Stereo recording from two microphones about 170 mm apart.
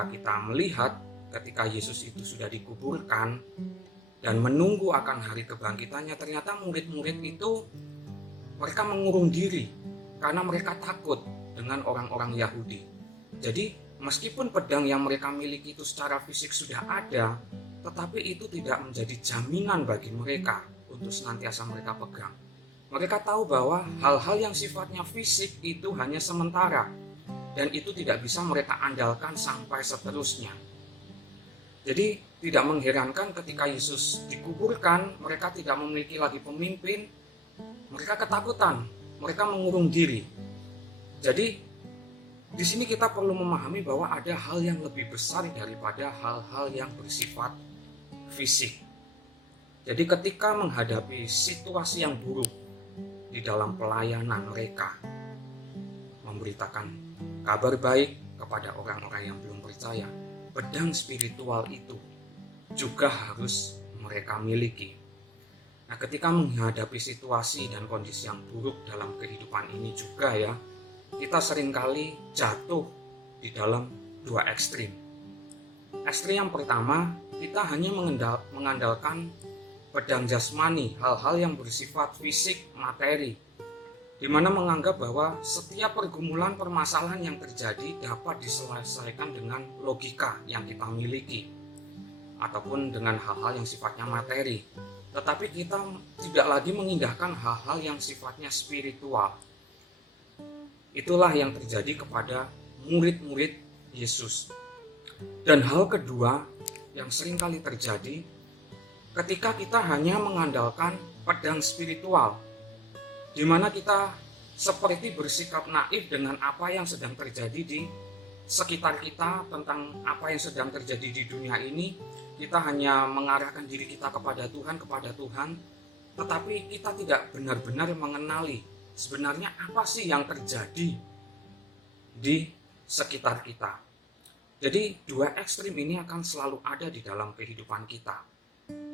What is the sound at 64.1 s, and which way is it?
Speech, 20° right (ahead or behind).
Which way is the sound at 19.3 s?
20° right (ahead or behind).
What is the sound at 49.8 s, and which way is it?
Speech, 20° right (ahead or behind).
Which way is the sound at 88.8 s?
20° right (ahead or behind).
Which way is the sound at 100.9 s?
20° right (ahead or behind).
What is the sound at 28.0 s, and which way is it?
A man's voice, 15° right (ahead or behind).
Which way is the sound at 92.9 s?
25° right (ahead or behind).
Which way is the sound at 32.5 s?
20° right (ahead or behind).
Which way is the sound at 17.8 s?
20° right (ahead or behind).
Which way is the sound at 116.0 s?
20° right (ahead or behind).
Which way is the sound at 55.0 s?
Centre (ahead or behind).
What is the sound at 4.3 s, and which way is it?
Speech, 20° right (ahead or behind).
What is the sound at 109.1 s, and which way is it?
Speech, 15° right (ahead or behind).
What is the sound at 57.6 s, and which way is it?
Speech, 20° right (ahead or behind).